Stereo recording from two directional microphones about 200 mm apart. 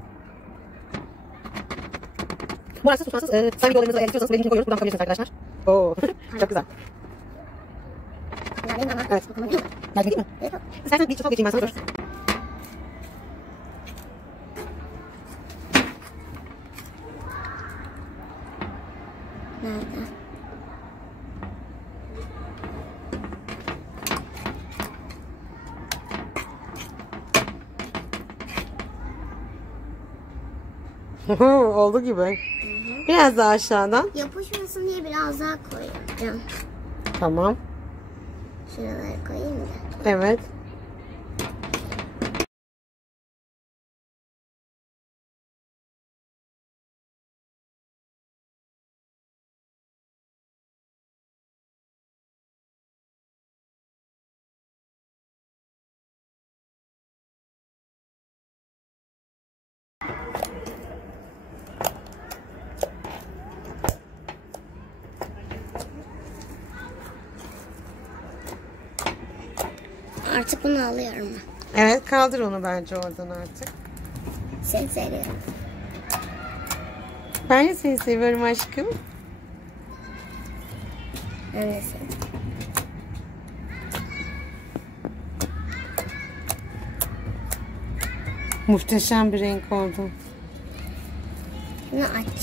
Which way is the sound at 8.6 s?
Centre (ahead or behind).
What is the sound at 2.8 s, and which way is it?
Speech, 10° right (ahead or behind).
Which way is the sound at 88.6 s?
10° left (ahead or behind).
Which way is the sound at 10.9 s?
Centre (ahead or behind).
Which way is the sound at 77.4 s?
5° left (ahead or behind).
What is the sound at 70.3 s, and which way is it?
A woman's voice, 30° right (ahead or behind).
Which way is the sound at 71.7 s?
Centre (ahead or behind).